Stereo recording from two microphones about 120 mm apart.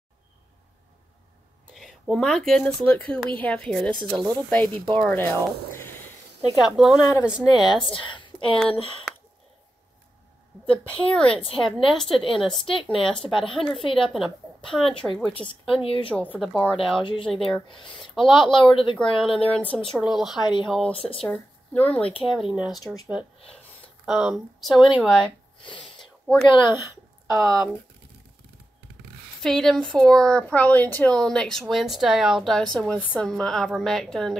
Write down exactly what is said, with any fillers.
Well, my goodness, look who we have here. This is a little baby barred owl that got blown out of his nest, and the parents have nested in a stick nest about one hundred feet up in a pine tree, which is unusual for the barred owls. Usually they're a lot lower to the ground, and they're in some sort of little hidey hole since they're normally cavity nesters. But um, so anyway, we're gonna um, feed him for probably until next Wednesday. I'll dose him with some uh, ivermectin to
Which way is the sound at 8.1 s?
40° left (ahead or behind).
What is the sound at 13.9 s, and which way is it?
A woman's voice, centre (ahead or behind).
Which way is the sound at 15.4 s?
50° left (ahead or behind).